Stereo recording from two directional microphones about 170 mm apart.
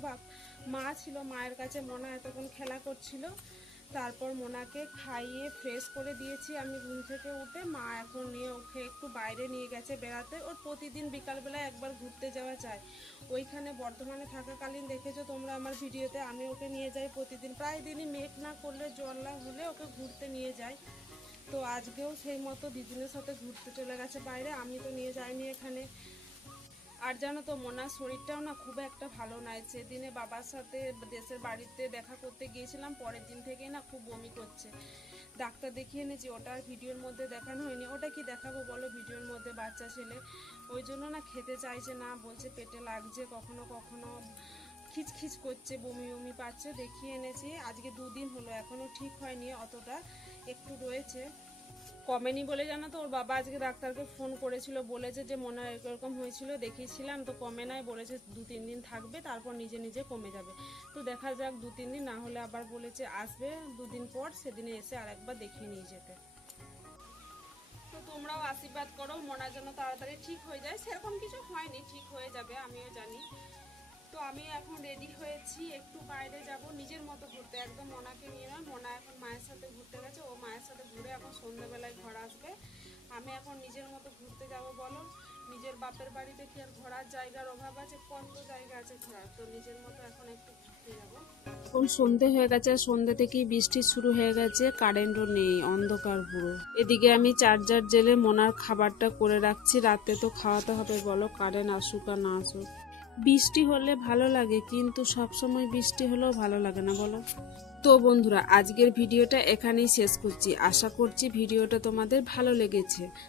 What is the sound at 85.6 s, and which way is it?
Speech, centre (ahead or behind).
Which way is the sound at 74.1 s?
Centre (ahead or behind).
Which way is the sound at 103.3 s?
60° left (ahead or behind).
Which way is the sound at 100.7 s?
35° left (ahead or behind).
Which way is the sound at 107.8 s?
70° left (ahead or behind).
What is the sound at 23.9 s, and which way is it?
Speech, centre (ahead or behind).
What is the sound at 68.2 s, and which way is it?
Speech, 5° left (ahead or behind).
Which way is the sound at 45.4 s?
Centre (ahead or behind).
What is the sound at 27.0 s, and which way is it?
Speech, centre (ahead or behind).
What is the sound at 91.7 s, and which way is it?
Speech, 50° left (ahead or behind).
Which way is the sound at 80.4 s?
Centre (ahead or behind).